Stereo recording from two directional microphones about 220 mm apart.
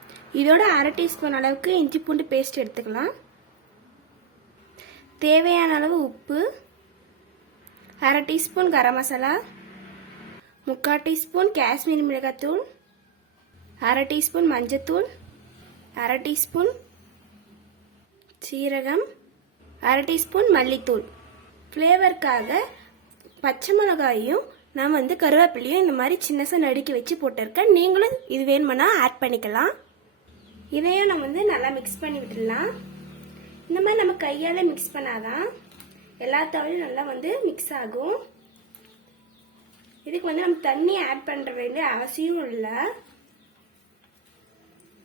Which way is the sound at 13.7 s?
50° right (ahead or behind).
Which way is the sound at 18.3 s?
55° right (ahead or behind).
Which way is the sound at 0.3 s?
55° right (ahead or behind).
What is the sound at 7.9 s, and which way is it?
A woman's voice, 50° right (ahead or behind).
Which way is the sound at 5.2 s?
55° right (ahead or behind).